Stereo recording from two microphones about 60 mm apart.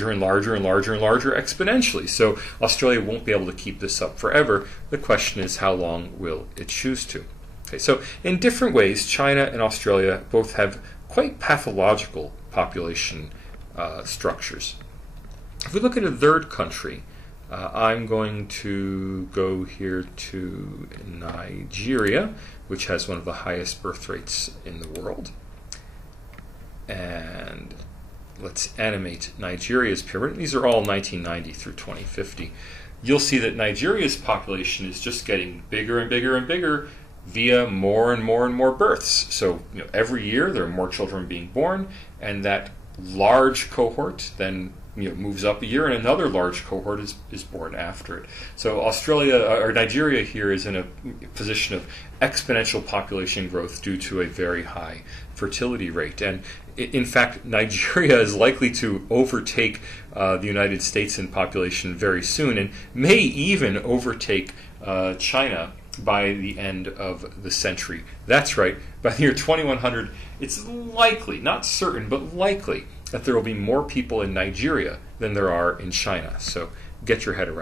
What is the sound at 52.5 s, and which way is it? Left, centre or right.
Speech, left.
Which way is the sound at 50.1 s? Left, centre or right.
Centre.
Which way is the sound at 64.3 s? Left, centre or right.
Centre.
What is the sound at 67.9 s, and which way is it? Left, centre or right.
Speech, centre.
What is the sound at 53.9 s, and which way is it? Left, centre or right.
Speech, centre.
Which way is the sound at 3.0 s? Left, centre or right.
Centre.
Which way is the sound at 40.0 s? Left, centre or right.
Left.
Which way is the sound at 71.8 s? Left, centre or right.
Centre.